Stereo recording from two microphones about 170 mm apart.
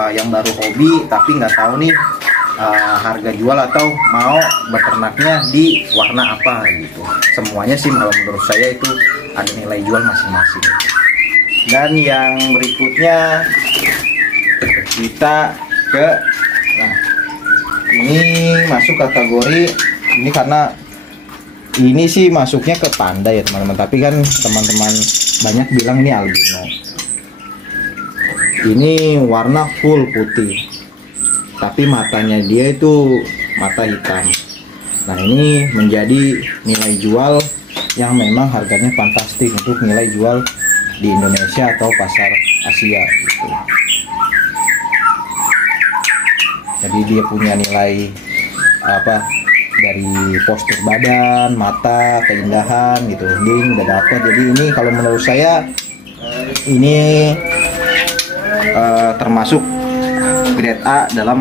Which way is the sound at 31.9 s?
35° left (ahead or behind).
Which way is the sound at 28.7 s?
35° left (ahead or behind).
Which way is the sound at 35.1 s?
30° left (ahead or behind).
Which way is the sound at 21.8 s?
35° left (ahead or behind).